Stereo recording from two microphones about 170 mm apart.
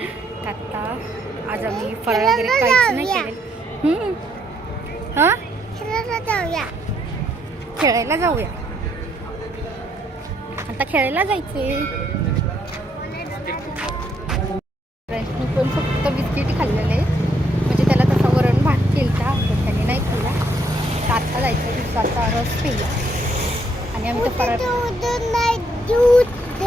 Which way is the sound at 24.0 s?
10° right (ahead or behind).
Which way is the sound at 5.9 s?
5° left (ahead or behind).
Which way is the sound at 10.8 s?
10° right (ahead or behind).